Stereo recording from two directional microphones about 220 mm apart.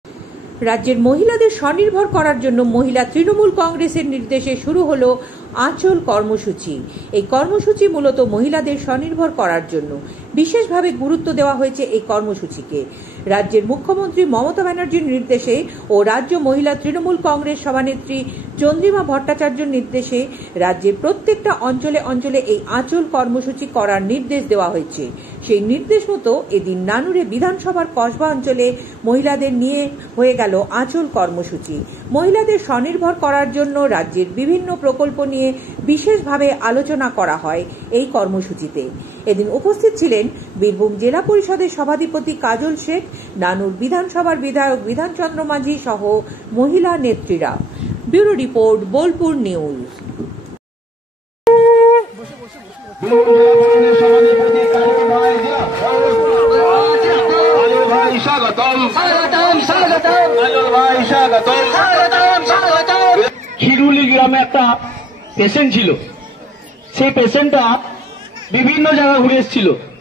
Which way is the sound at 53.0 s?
10° right (ahead or behind).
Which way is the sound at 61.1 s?
5° right (ahead or behind).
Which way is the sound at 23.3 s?
10° right (ahead or behind).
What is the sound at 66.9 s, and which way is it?
A man's voice, 25° left (ahead or behind).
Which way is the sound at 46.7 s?
10° right (ahead or behind).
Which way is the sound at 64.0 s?
25° left (ahead or behind).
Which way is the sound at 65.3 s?
25° left (ahead or behind).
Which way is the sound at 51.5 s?
Centre (ahead or behind).